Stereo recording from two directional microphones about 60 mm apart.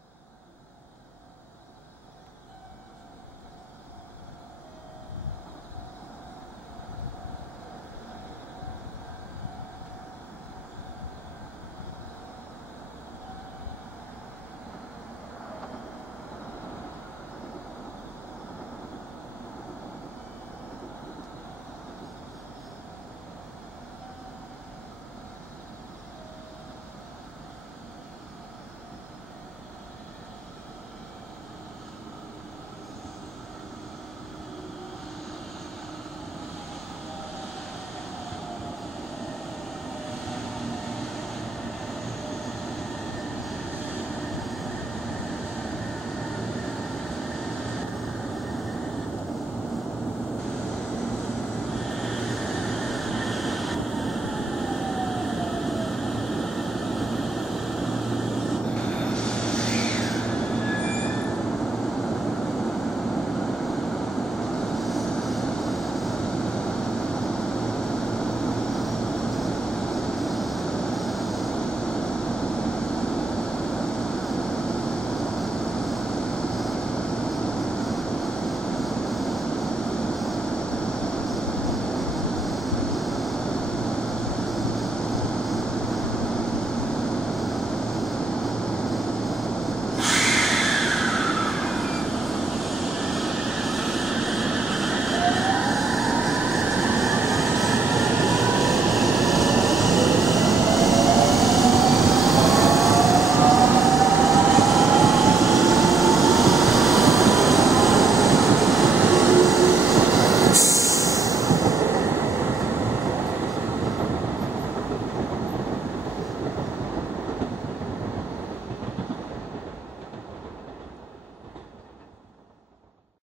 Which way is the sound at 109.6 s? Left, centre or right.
Right.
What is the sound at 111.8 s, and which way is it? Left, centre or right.
Train, right.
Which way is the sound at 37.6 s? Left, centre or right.
Centre.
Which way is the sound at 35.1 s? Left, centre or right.
Centre.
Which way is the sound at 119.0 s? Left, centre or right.
Right.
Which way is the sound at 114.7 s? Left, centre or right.
Right.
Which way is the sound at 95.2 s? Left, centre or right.
Centre.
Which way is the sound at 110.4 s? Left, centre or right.
Right.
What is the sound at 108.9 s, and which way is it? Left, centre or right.
Vehicle, right.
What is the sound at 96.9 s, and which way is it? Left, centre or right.
Vehicle, centre.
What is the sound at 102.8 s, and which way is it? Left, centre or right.
Train, centre.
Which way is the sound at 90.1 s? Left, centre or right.
Centre.